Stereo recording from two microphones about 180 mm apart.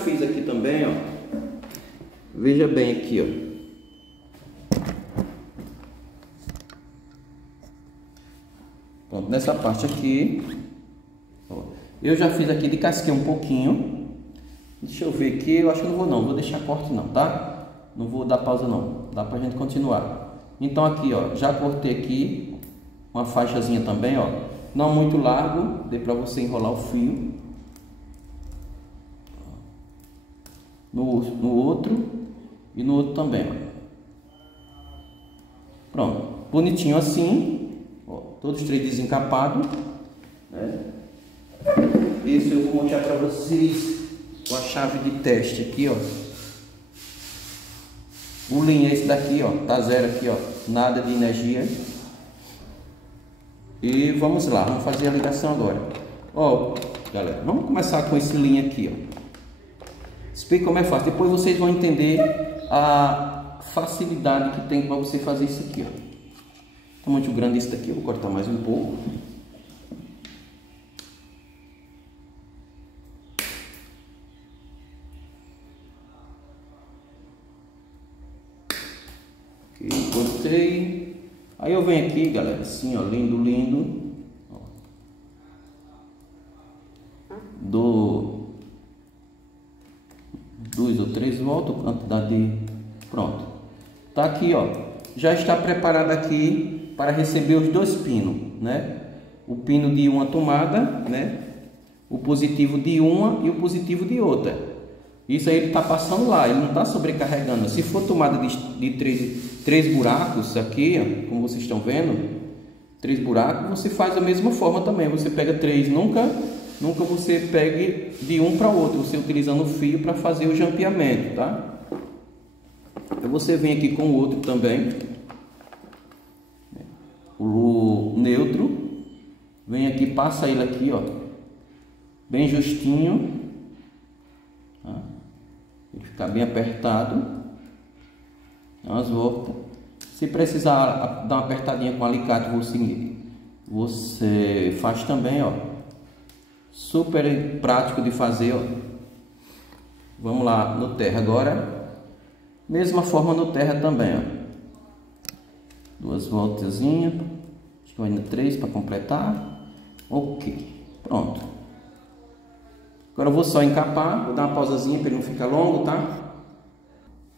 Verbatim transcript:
Fiz aqui também, ó. Veja bem aqui, ó. Pronto, nessa parte aqui, ó, eu já fiz aqui de casquinha um pouquinho. Deixa eu ver aqui, eu acho que não vou não, vou deixar corte não, tá? Não vou dar pausa não, dá pra gente continuar. Então aqui, ó, já cortei aqui uma faixazinha também, ó. Não muito largo, dei pra você enrolar o fio. No, no outro e no outro também, ó. Pronto, bonitinho assim, ó, todos três desencapados, né? Esse eu vou mostrar para vocês com a chave de teste aqui, ó. O linha esse daqui, ó, tá zero aqui, ó, nada de energia. E vamos lá, vamos fazer a ligação agora. Ó, galera, vamos começar com esse linha aqui, ó. Explico como é fácil, depois vocês vão entender a facilidade que tem para você fazer isso aqui, ó. Tá muito grande isso daqui, eu vou cortar mais um pouco. Ok, cortei. Aí eu venho aqui, galera, assim, ó, lindo, lindo. Ó. Do dois ou três voltas, quantidade de... Pronto, tá aqui, ó, já está preparado aqui para receber os dois pinos, né? O pino de uma tomada, né? O positivo de uma e o positivo de outra. Isso aí ele tá passando lá, ele não está sobrecarregando. Se for tomada de, de três, três buracos aqui, ó, como vocês estão vendo, três buracos, você faz da mesma forma também. Você pega três, nunca Nunca você pegue de um para o outro, você utilizando o fio para fazer o jampeamento, tá? Então você vem aqui com o outro também, o neutro, vem aqui, passa ele aqui, ó, bem justinho, tá? Tem que ficar bem apertado, umas voltas. Se precisar dar uma apertadinha com alicate, você, você faz também, ó. Super prático de fazer, ó. Vamos lá no terra agora. Mesma forma no terra também, ó. Duas voltazinhas. Acho que ainda três para completar. Ok, pronto. Agora eu vou só encapar. Vou dar uma pausazinha para ele não ficar longo, tá?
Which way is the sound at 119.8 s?
35° left (ahead or behind).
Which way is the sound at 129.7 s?
25° left (ahead or behind).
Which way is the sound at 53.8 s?
25° left (ahead or behind).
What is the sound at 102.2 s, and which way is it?
A man's voice, 35° left (ahead or behind).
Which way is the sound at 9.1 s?
20° left (ahead or behind).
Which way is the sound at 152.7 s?
25° left (ahead or behind).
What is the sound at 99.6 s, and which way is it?
A man's voice, 30° left (ahead or behind).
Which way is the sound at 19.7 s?
30° left (ahead or behind).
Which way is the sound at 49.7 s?
30° left (ahead or behind).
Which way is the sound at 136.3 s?
35° left (ahead or behind).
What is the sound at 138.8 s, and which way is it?
A man's voice, 30° left (ahead or behind).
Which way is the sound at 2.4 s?
20° left (ahead or behind).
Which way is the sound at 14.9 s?
15° left (ahead or behind).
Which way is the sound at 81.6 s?
35° left (ahead or behind).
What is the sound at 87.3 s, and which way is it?
Insect, 25° left (ahead or behind).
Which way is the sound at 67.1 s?
35° left (ahead or behind).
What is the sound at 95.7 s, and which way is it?
A man's voice, 20° left (ahead or behind).